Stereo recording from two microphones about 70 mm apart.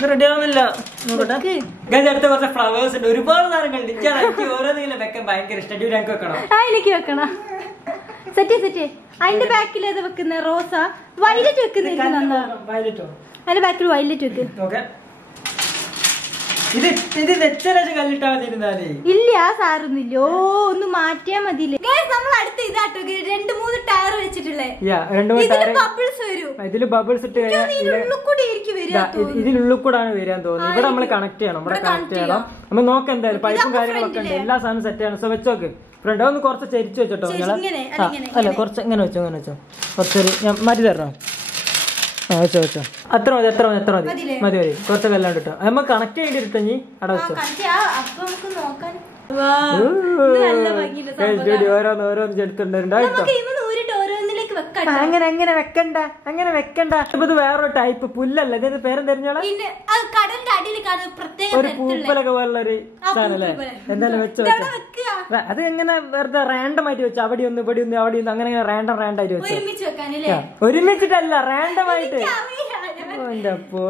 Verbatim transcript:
Ready ആവുന്നില്ല. നോക്കട്ടെ guys, അടുത്ത കുറച്ച് ഫ്ലവേഴ്സ് ഉണ്ട്, ഒരുപാട് സാധനങ്ങൾ. എനിക്ക് ഓരോന്നെങ്കിലും വെക്കാൻ ഭയങ്കര ഇഷ്ടം. എനിക്ക് വെക്കണം, എനിക്ക് വെക്കണം. സെറ്റ് സെറ്റ് അതിന്റെ ബാക്കിൽ ഏത് വെക്കുന്ന? റോസ വയലറ്റ് വെക്കുന്ന? വയലറ്റോ? അതിന്റെ ബാക്കിൽ വയലറ്റ് വെക്ക്. ഇത് ഇത് വെച്ചാലും കല്ലിട്ടാ മതിരുന്നാലേ. ഇല്ല ആ സാറൊന്നുമില്ല. ഓ ഒന്ന് മാറ്റിയാ മതിയില്ലേ. നമ്മൾ അടുത്ത് ഇതാട്ടോ രണ്ട് മൂന്ന് ടയർ വെച്ചിട്ടുള്ളേ. ബബിൾസ് വരും. ഇതില് ബബിൾസ് ഇട്ട് ഇതിനുള്ളിൽ കൂടാണ് വരാൻ തോന്നുന്നത്. ഇവിടെ നമ്മള് കണക്ട് ചെയ്യണം. ഇവിടെ കണക്ട് ചെയ്യണം. നമ്മൾ നോക്കാം എന്തായാലും പൈപ്പും കാര്യങ്ങളൊക്കെ ഉണ്ട്. എല്ലാ സാധനവും സെറ്റ് ചെയ്യണം. So വെച്ചോക്ക് front. ഒന്ന് കുറച്ച് ചരിച്ചു വെച്ചോട്ടോ നിങ്ങളെ. അല്ല കുറച്ച് ഇങ്ങനെ വെച്ചോ, ഇങ്ങനെ വെച്ചോ. കുറച്ചൊരു ഞാൻ മാറ്റി തരണോ? ആ വെച്ചോ വെച്ചോ. അത്ര മതി, എത്ര മതി, എത്ര മതി മതി മതി. കുറച്ചൊക്കെ എല്ലാം കിട്ടോ. നമ്മൾ കണക്ട് ചെയ്തിട്ട് ഇനി അവിടെ വെച്ചോ. ഓരോന്ന് ഓരോന്ന് എടുത്തിട്ടുണ്ട്. അങ്ങനെ അങ്ങനെ വെക്കണ്ട, അങ്ങനെ വെക്കണ്ട. ഇത് വേറൊരു ടൈപ്പ് പുല്ലല്ല. ഇതിന്റെ പേരും தெரிஞ்சോളാം. ഒരു പൂപ്പലൊക്കെ പോലുള്ളൊരു സാധനല്ലേ. എന്തായാലും വെച്ചോ വെച്ചോ. അത് എങ്ങനെ വെറുതെ റാൻഡം ആയിട്ട് വെച്ചു. അവിടെ ഒന്ന് ഇവിടെ ഒന്ന് അവിടെ ഒന്ന് അങ്ങനെ അങ്ങനെ റാൻഡം റാൻഡം ആയിട്ട് വെച്ചു. ഒരുമിച്ചിട്ടല്ല, റാൻഡം ആയിട്ട്.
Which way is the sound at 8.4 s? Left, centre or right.
Left.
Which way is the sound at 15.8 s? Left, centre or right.
Left.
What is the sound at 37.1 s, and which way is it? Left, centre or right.
A woman's voice, centre.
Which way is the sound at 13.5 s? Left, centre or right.
Left.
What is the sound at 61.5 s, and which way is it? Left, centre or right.
A woman's voice, left.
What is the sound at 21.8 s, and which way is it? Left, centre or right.
A child's voice, centre.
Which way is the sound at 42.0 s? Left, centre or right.
Right.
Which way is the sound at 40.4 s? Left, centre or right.
Left.